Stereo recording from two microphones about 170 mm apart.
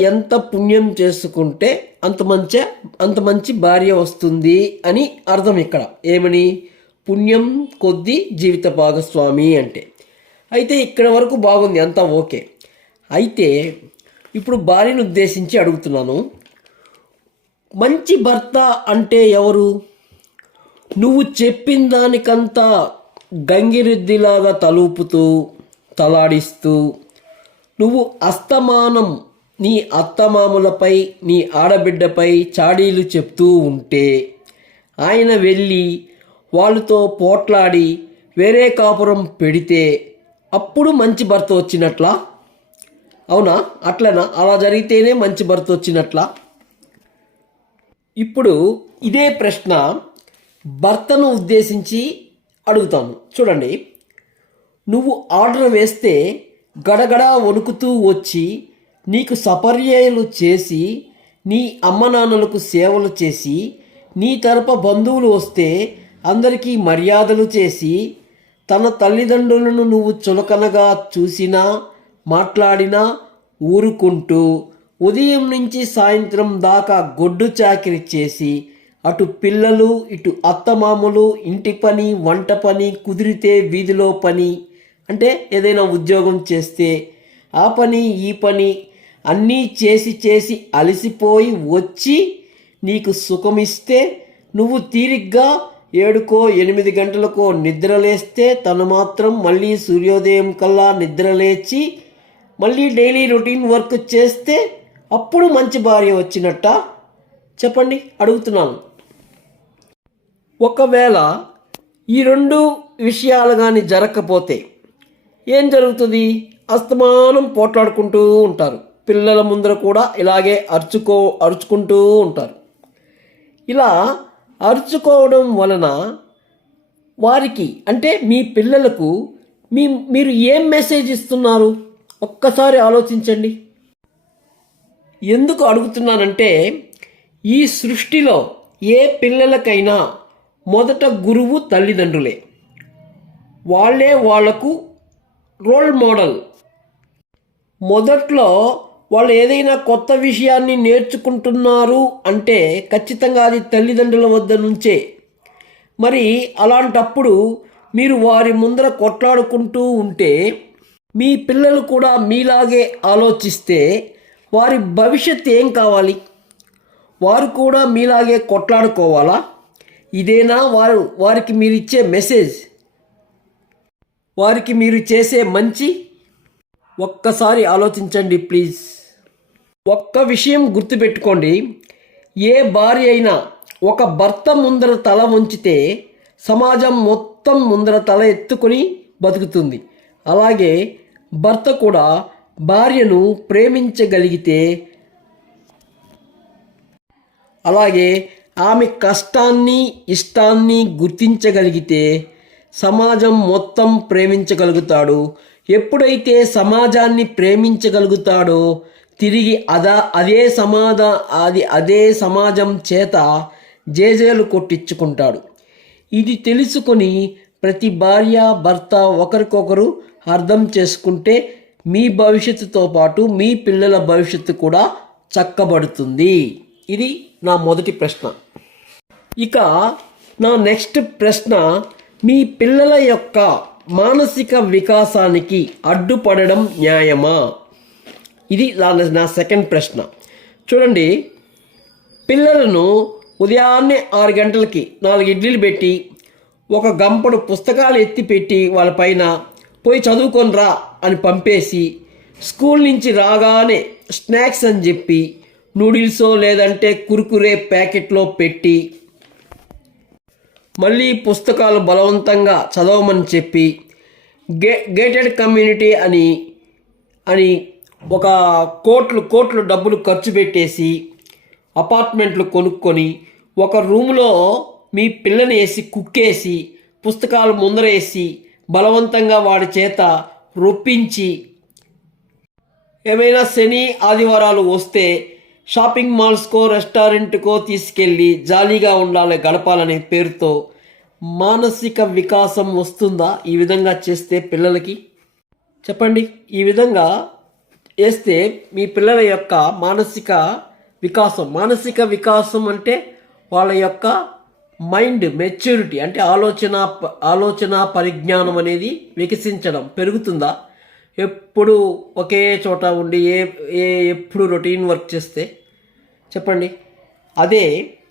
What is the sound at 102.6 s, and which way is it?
Speech, 40° left (ahead or behind).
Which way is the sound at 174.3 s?
35° left (ahead or behind).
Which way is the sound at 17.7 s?
50° left (ahead or behind).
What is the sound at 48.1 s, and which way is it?
Speech, 10° left (ahead or behind).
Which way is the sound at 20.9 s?
60° left (ahead or behind).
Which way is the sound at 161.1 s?
50° left (ahead or behind).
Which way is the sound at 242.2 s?
65° left (ahead or behind).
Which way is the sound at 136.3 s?
50° left (ahead or behind).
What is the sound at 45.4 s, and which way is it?
Speech, 55° left (ahead or behind).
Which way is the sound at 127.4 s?
10° left (ahead or behind).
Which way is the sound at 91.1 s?
45° left (ahead or behind).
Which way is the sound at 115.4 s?
70° left (ahead or behind).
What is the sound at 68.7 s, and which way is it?
Speech, 45° left (ahead or behind).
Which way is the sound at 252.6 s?
65° left (ahead or behind).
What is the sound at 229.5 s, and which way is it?
Speech, 65° left (ahead or behind).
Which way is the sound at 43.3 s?
55° left (ahead or behind).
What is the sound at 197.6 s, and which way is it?
Speech, 50° left (ahead or behind).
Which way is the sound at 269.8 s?
35° left (ahead or behind).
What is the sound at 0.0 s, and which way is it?
Speech, 60° left (ahead or behind).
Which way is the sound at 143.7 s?
50° left (ahead or behind).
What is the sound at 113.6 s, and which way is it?
Speech, 90° left.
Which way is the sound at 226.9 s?
25° left (ahead or behind).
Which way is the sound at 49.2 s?
45° left (ahead or behind).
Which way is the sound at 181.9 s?
60° left (ahead or behind).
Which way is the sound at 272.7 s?
40° left (ahead or behind).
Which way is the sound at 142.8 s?
50° left (ahead or behind).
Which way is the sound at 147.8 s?
45° left (ahead or behind).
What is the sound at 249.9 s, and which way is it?
Speech, 70° left (ahead or behind).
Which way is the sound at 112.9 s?
90° left.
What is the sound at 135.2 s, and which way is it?
Speech, 35° left (ahead or behind).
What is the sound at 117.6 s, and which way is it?
Speech, 90° left.